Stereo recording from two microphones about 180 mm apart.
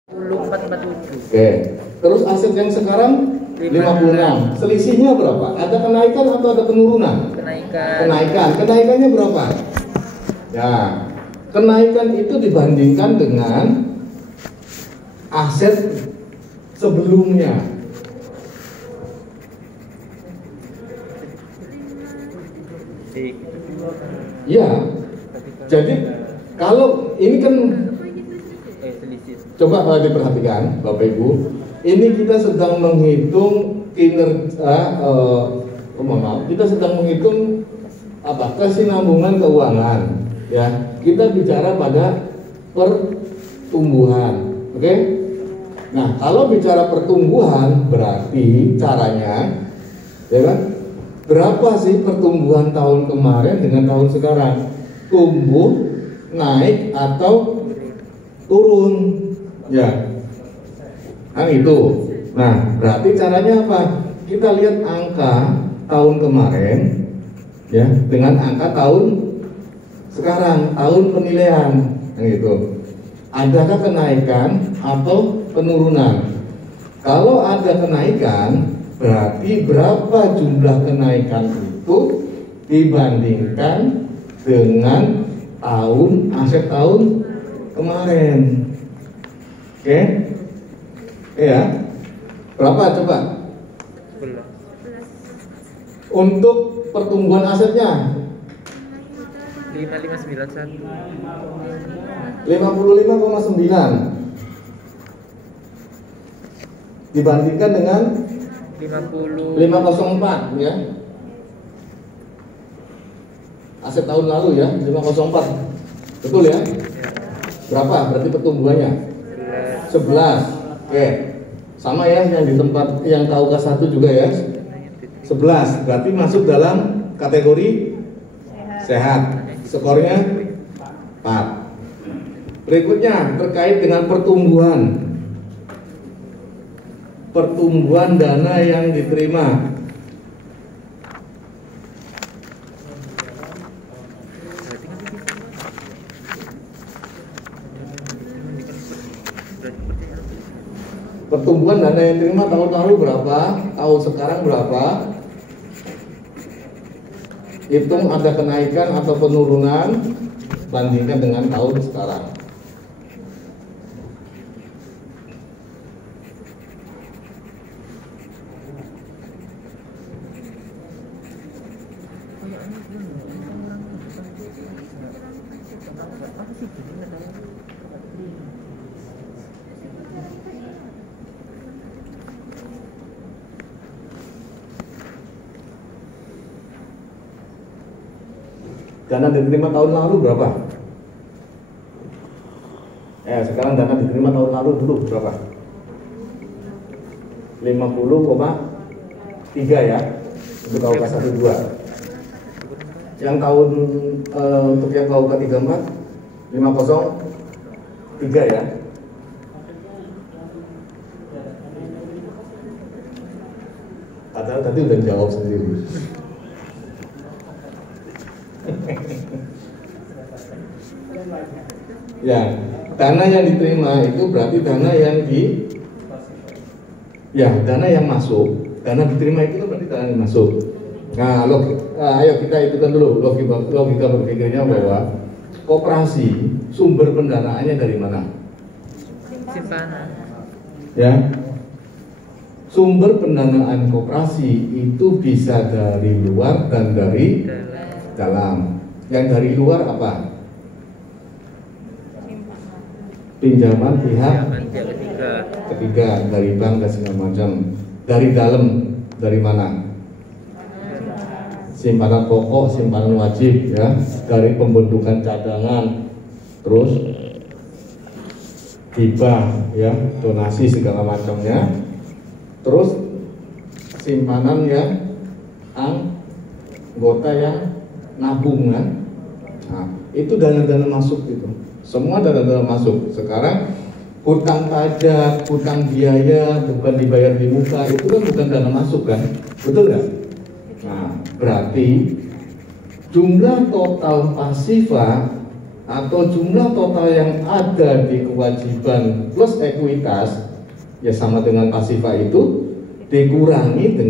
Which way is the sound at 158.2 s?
45° left (ahead or behind).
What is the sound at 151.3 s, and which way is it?
A man's voice, 40° left (ahead or behind).